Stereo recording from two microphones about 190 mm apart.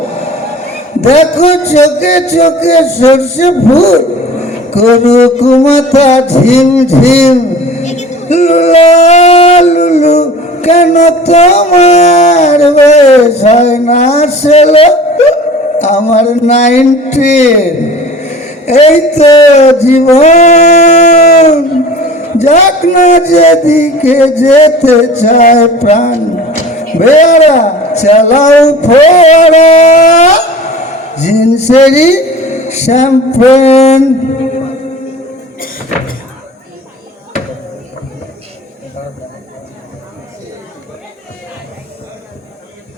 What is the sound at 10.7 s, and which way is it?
A man's voice, 35° left (ahead or behind).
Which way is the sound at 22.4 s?
35° left (ahead or behind).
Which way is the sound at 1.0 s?
35° left (ahead or behind).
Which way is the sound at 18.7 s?
35° left (ahead or behind).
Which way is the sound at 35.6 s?
50° left (ahead or behind).